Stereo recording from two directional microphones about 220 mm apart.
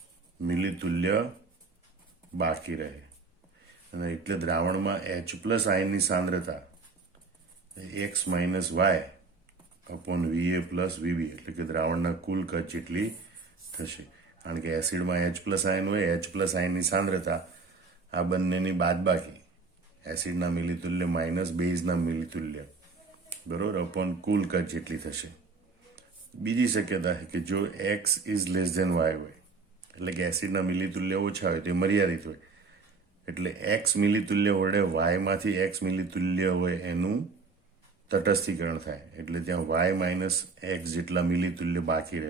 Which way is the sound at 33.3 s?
50° right (ahead or behind).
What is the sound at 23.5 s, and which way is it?
Speech, 50° right (ahead or behind).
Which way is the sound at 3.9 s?
45° right (ahead or behind).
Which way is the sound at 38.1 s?
45° right (ahead or behind).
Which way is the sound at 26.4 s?
45° right (ahead or behind).